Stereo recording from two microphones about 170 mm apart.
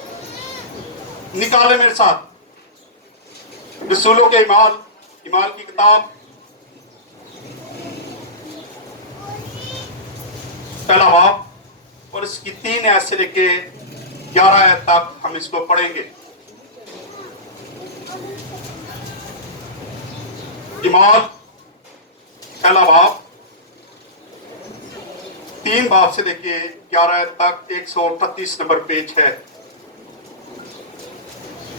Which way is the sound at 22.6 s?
45° left (ahead or behind).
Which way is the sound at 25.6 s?
45° left (ahead or behind).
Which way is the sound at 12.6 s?
45° left (ahead or behind).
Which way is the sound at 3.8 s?
45° left (ahead or behind).